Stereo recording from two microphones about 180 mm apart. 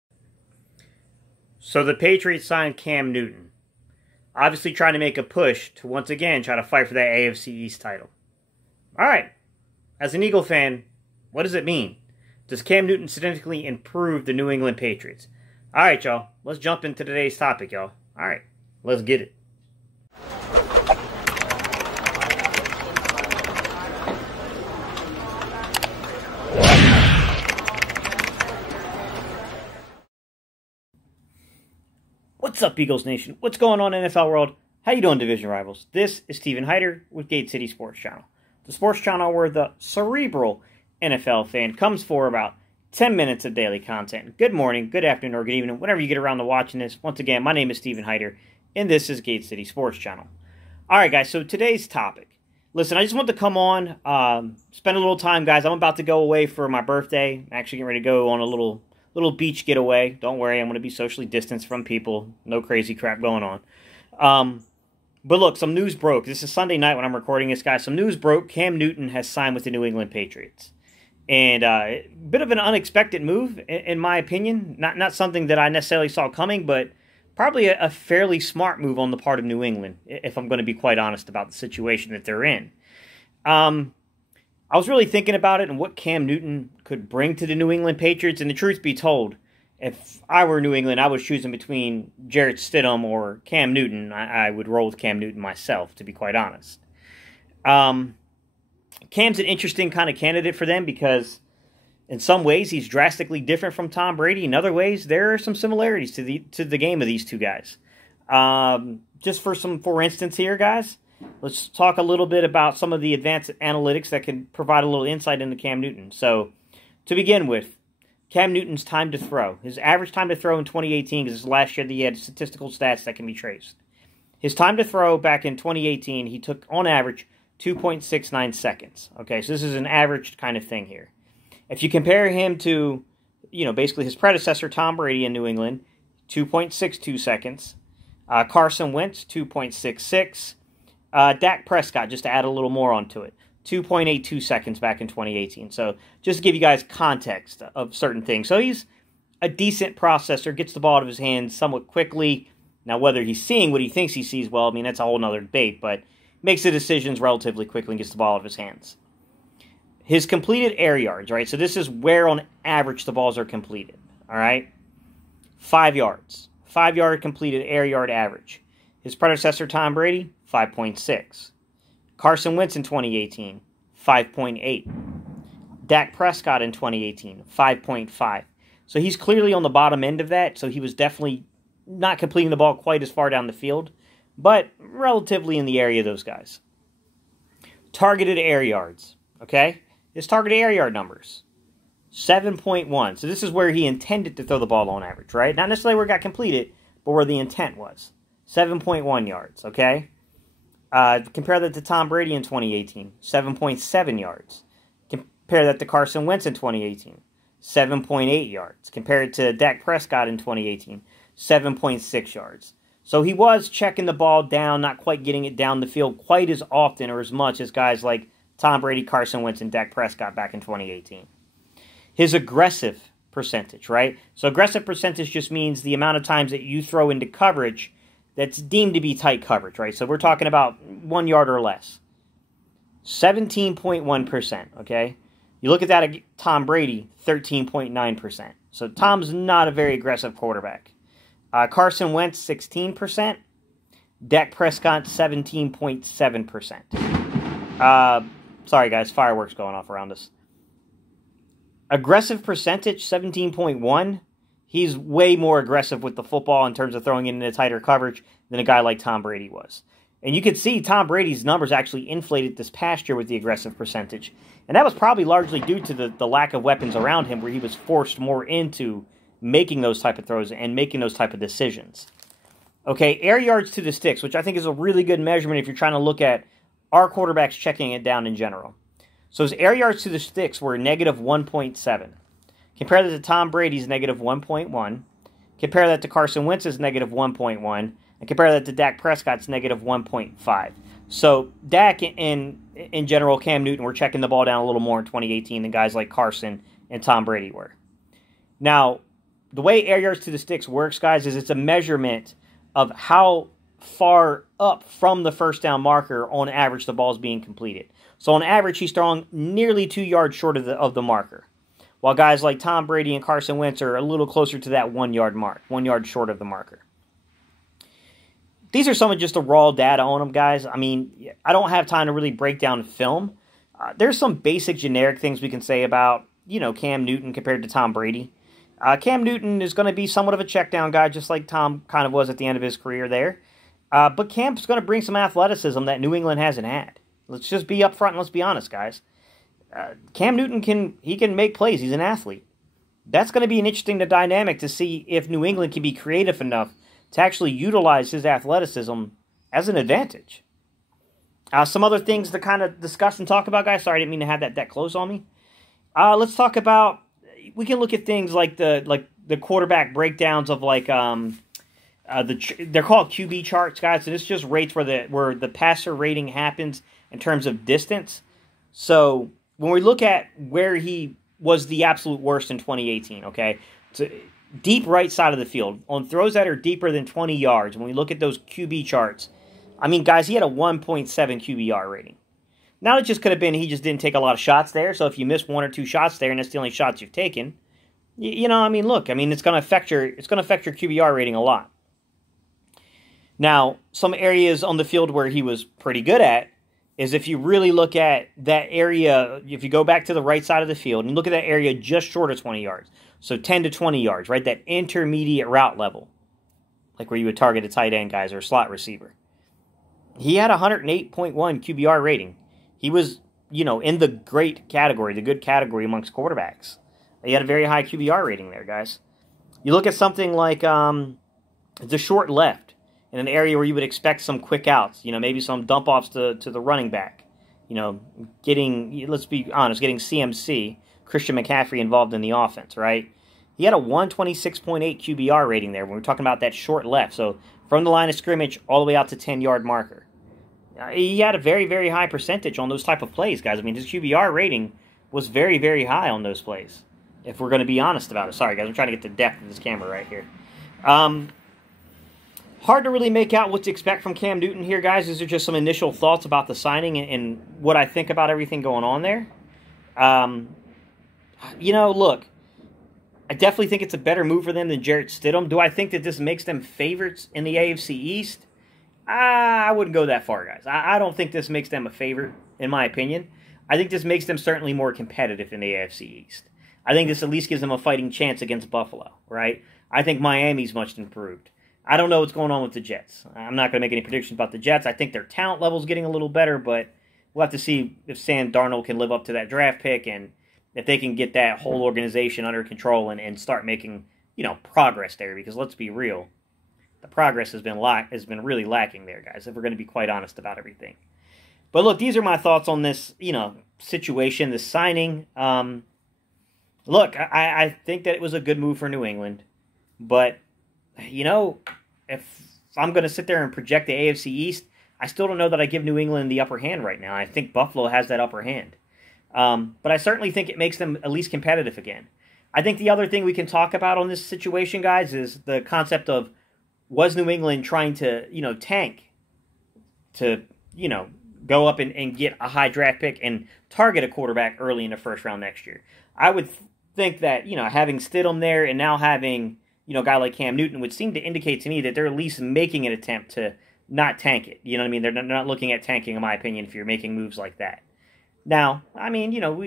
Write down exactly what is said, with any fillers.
So the Patriots signed Cam Newton. Obviously trying to make a push to once again try to fight for that A F C East title. Alright, as an Eagle fan, what does it mean? Does Cam Newton significantly improve the New England Patriots? Alright, y'all, let's jump into today's topic, y'all. Alright, let's get it. What's up, Eagles Nation? What's going on, N F L world? How you doing, division rivals? This is Steven Hyder with Gate City Sports Channel, the sports channel where the cerebral N F L fan comes for about ten minutes of daily content. Good morning, good afternoon, or good evening, whenever you get around to watching this. Once again, my name is Steven Hyder, and this is Gate City Sports Channel. Alright, guys, so today's topic. Listen, I just want to come on, um, spend a little time, guys. I'm about to go away for my birthday. I'm actually getting ready to go on a little... Little beach getaway. Don't worry, I'm going to be socially distanced from people. No crazy crap going on. Um, but look, some news broke. This is Sunday night when I'm recording this, guys. Some news broke. Cam Newton has signed with the New England Patriots. And uh, a bit of an unexpected move, in, in my opinion. Not, not something that I necessarily saw coming, but probably a, a fairly smart move on the part of New England, if I'm going to be quite honest about the situation that they're in. Um... I was really thinking about it and what Cam Newton could bring to the New England Patriots. And the truth be told, if I were New England, I was choosing between Jarrett Stidham or Cam Newton. I, I would roll with Cam Newton myself, to be quite honest. Um, Cam's an interesting kind of candidate for them because in some ways he's drastically different from Tom Brady. In other ways, there are some similarities to the, to the game of these two guys. Um, just for some, for instance here, guys. Let's talk a little bit about some of the advanced analytics that can provide a little insight into Cam Newton. So, to begin with, Cam Newton's time to throw. His average time to throw in twenty eighteen, because last year he had statistical stats that can be traced. His time to throw back in twenty eighteen, he took, on average, two point six nine seconds. Okay, so this is an average kind of thing here. If you compare him to, you know, basically his predecessor, Tom Brady in New England, two point six two seconds. Uh, Carson Wentz, two point six six. Uh, Dak Prescott, just to add a little more onto it, two point eight two seconds back in twenty eighteen. So just to give you guys context of certain things. So he's a decent processor, gets the ball out of his hands somewhat quickly. Now, whether he's seeing what he thinks he sees well, I mean, that's a whole other debate, but makes the decisions relatively quickly and gets the ball out of his hands. His completed air yards, right? So this is where on average the balls are completed, all right? Five yards. Five-yard completed air yard average. His predecessor, Tom Brady, five point six. Carson Wentz in twenty eighteen, five point eight. Dak Prescott in twenty eighteen, five point five. So he's clearly on the bottom end of that, so he was definitely not completing the ball quite as far down the field, but relatively in the area of those guys. Targeted air yards, okay? His targeted air yard numbers, seven point one. So this is where he intended to throw the ball on average, right? Not necessarily where it got completed, but where the intent was. seven point one yards, okay? Uh, compare that to Tom Brady in twenty eighteen, seven point seven yards. Compare that to Carson Wentz in twenty eighteen, seven point eight yards. Compare it to Dak Prescott in twenty eighteen, seven point six yards. So he was checking the ball down, not quite getting it down the field quite as often or as much as guys like Tom Brady, Carson Wentz, and Dak Prescott back in twenty eighteen. His aggressive percentage, right? So aggressive percentage just means the amount of times that you throw into coverage that's deemed to be tight coverage, right? So we're talking about one yard or less. seventeen point one percent, okay? You look at that, Tom Brady, thirteen point nine percent. So Tom's not a very aggressive quarterback. Uh, Carson Wentz, sixteen percent. Dak Prescott, seventeen point seven percent. Uh, sorry, guys, fireworks going off around us. Aggressive percentage, seventeen point one. He's way more aggressive with the football in terms of throwing it into tighter coverage than a guy like Tom Brady was. And you could see Tom Brady's numbers actually inflated this past year with the aggressive percentage. And that was probably largely due to the, the lack of weapons around him where he was forced more into making those type of throws and making those type of decisions. Okay, air yards to the sticks, which I think is a really good measurement if you're trying to look at our quarterbacks checking it down in general. So his air yards to the sticks were negative one point seven. Compare that to Tom Brady's negative one point one. Compare that to Carson Wentz's negative one point one. And compare that to Dak Prescott's negative one point five. So Dak and, in general, Cam Newton were checking the ball down a little more in twenty eighteen than guys like Carson and Tom Brady were. Now, the way air yards to the sticks works, guys, is it's a measurement of how far up from the first down marker on average the ball is being completed. So on average, he's throwing nearly two yards short of the, of the marker, while guys like Tom Brady and Carson Wentz are a little closer to that one-yard mark, one yard short of the marker. These are some of just the raw data on them, guys. I mean, I don't have time to really break down film. Uh, there's some basic generic things we can say about, you know, Cam Newton compared to Tom Brady. Uh, Cam Newton is going to be somewhat of a check down guy, just like Tom kind of was at the end of his career there. Uh, but Cam's going to bring some athleticism that New England hasn't had. Let's just be upfront and let's be honest, guys. Uh, Cam Newton can he can make plays. He's an athlete. That's going to be an interesting dynamic to see if New England can be creative enough to actually utilize his athleticism as an advantage. Uh, some other things to kind of discuss and talk about, guys. Sorry, I didn't mean to have that, that close on me. Uh, let's talk about, we can look at things like the like the quarterback breakdowns of like, um, uh, the they're called Q B charts, guys. And it's just rates where the, where the passer rating happens in terms of distance. So when we look at where he was the absolute worst in twenty eighteen, okay, so deep right side of the field, on throws that are deeper than twenty yards, when we look at those Q B charts, I mean, guys, he had a one point seven Q B R rating. Now, it just could have been he just didn't take a lot of shots there, so if you miss one or two shots there and that's the only shots you've taken, you, you know, I mean, look, I mean, it's going to affect your it's going to affect your Q B R rating a lot. Now, some areas on the field where he was pretty good at is if you really look at that area, if you go back to the right side of the field and look at that area just short of twenty yards, so ten to twenty yards, right? That intermediate route level, like where you would target a tight end, guys, or a slot receiver. He had a one oh eight point one Q B R rating. He was, you know, in the great category, the good category amongst quarterbacks. He had a very high Q B R rating there, guys. You look at something like um, the short left, in an area where you would expect some quick outs, you know, maybe some dump-offs to, to the running back. You know, getting, let's be honest, getting C M C, Christian McCaffrey, involved in the offense, right? He had a one twenty-six point eight Q B R rating there when we're talking about that short left. So from the line of scrimmage all the way out to ten-yard marker. He had a very, very high percentage on those type of plays, guys. I mean, his Q B R rating was very, very high on those plays, if we're going to be honest about it. Sorry, guys, I'm trying to get the depth of this camera right here. Um, hard to really make out what to expect from Cam Newton here, guys. These are just some initial thoughts about the signing and, and what I think about everything going on there. Um, you know, look, I definitely think it's a better move for them than Jarrett Stidham. Do I think that this makes them favorites in the A F C East? I wouldn't go that far, guys. I don't think this makes them a favorite, in my opinion. I think this makes them certainly more competitive in the A F C East. I think this at least gives them a fighting chance against Buffalo, right? I think Miami's much improved. I don't know what's going on with the Jets. I'm not going to make any predictions about the Jets. I think their talent level is getting a little better, but we'll have to see if Sam Darnold can live up to that draft pick and if they can get that whole organization under control and, and start making, you know, progress there. Because let's be real, the progress has been lack has been really lacking there, guys, if we're going to be quite honest about everything. But look, these are my thoughts on this, you know, situation, this signing. Um, look, I, I think that it was a good move for New England. But, you know, if I'm going to sit there and project the A F C East, I still don't know that I give New England the upper hand right now. I think Buffalo has that upper hand. Um, but I certainly think it makes them at least competitive again. I think the other thing we can talk about on this situation, guys, is the concept of, was New England trying to, you know, tank to, you know, go up and, and get a high draft pick and target a quarterback early in the first round next year? I would think that, you know, having Stidham there and now having, you know, a guy like Cam Newton would seem to indicate to me that they're at least making an attempt to not tank it. You know what I mean? They're not looking at tanking, in my opinion, if you're making moves like that. Now, I mean, you know, we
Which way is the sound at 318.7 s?
Centre (ahead or behind).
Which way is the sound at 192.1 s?
5° left (ahead or behind).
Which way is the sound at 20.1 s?
Centre (ahead or behind).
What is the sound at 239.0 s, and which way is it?
Speech, 5° left (ahead or behind).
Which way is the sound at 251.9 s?
5° left (ahead or behind).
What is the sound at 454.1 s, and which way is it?
Speech, centre (ahead or behind).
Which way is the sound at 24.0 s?
Centre (ahead or behind).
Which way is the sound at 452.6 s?
Centre (ahead or behind).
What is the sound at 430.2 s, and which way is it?
Speech, centre (ahead or behind).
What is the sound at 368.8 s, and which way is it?
Speech, 5° left (ahead or behind).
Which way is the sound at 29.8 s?
Centre (ahead or behind).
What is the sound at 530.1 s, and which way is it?
Speech, 5° left (ahead or behind).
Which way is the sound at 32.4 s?
10° left (ahead or behind).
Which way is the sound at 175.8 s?
5° left (ahead or behind).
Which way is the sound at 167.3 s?
Centre (ahead or behind).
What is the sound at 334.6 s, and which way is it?
Speech, 5° left (ahead or behind).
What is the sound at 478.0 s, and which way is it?
Speech, 5° left (ahead or behind).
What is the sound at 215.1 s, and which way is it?
Speech, 10° left (ahead or behind).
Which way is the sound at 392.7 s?
Centre (ahead or behind).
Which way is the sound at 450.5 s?
Centre (ahead or behind).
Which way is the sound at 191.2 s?
Centre (ahead or behind).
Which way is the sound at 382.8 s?
5° left (ahead or behind).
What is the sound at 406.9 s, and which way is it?
Speech, centre (ahead or behind).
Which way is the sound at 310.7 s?
5° left (ahead or behind).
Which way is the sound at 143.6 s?
5° left (ahead or behind).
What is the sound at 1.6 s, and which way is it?
Speech, centre (ahead or behind).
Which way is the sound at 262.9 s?
10° left (ahead or behind).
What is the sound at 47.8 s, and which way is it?
Speech, centre (ahead or behind).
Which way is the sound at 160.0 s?
Centre (ahead or behind).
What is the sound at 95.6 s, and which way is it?
Speech, centre (ahead or behind).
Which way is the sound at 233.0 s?
5° left (ahead or behind).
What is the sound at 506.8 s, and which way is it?
Speech, centre (ahead or behind).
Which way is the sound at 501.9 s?
Centre (ahead or behind).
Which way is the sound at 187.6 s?
Centre (ahead or behind).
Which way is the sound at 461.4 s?
5° left (ahead or behind).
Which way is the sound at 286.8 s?
5° left (ahead or behind).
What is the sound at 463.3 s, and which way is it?
Speech, centre (ahead or behind).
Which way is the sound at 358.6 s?
5° left (ahead or behind).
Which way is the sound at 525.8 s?
5° left (ahead or behind).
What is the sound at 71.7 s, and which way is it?
Speech, centre (ahead or behind).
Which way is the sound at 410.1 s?
Centre (ahead or behind).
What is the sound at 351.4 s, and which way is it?
Speech, centre (ahead or behind).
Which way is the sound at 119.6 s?
10° left (ahead or behind).